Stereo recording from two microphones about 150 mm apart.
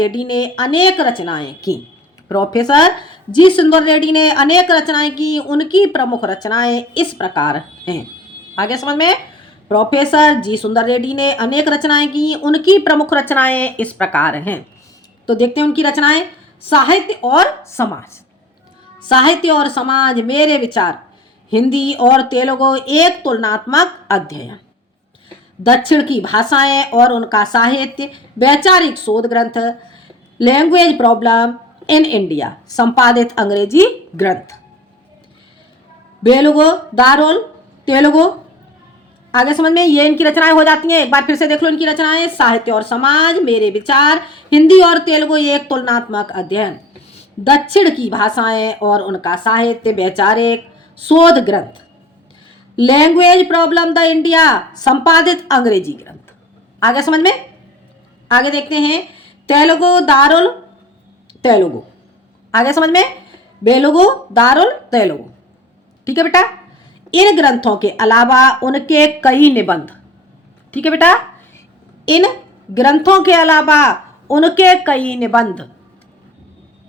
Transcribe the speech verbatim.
रेड्डी ने अनेक रचनाएं की। प्रोफेसर जी सुंदर रेड्डी ने अनेक रचनाएं की। उनकी प्रमुख रचनाएं इस प्रकार हैं। आगे समझ में। प्रोफेसर जी सुंदर रेड्डी ने अनेक रचनाएं की। उनकी प्रमुख रचनाएं इस प्रकार हैं। तो देखते हैं उनकी रचनाएं। साहित्य और समाज। साहित्य और समाज मेरे विचार, हिंदी और तेलुगु एक तुलनात्मक अध्ययन। दक्षिण की भाषाएं और उनका साहित्य, वैचारिक शोध ग्रंथ। लैंग्वेज प्रॉब्लम इन इंडिया, संपादित अंग्रेजी ग्रंथ। बेलुगु दारुल तेलुगु। आगे समझ में। ये इनकी रचनाएं हो जाती हैं। एक बार फिर से देख लो इनकी रचनाएं। साहित्य और समाज, मेरे विचार, हिंदी और तेलुगु एक तुलनात्मक अध्ययन। दक्षिण की भाषाएं और उनका साहित्य, वैचारिक शोध ग्रंथ। लैंग्वेज प्रॉब्लम द इंडिया, संपादित अंग्रेजी ग्रंथ। आगे समझ में। आगे देखते हैं तेलुगु दारुल तेलुगु। आगे समझ में। बेलुगु दारुल तेलुगु। ठीक है बेटा। इन ग्रंथों के अलावा उनके कई निबंध। ठीक है बेटा। इन ग्रंथों के अलावा उनके कई निबंध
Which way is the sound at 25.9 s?
35° left (ahead or behind).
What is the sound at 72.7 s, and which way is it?
A woman's voice, 25° left (ahead or behind).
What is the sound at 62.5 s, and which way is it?
A woman's voice, 20° left (ahead or behind).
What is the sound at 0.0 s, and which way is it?
A woman's voice, 30° left (ahead or behind).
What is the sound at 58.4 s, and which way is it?
Speech, 35° left (ahead or behind).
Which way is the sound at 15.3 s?
35° left (ahead or behind).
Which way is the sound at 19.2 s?
35° left (ahead or behind).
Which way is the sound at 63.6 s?
35° left (ahead or behind).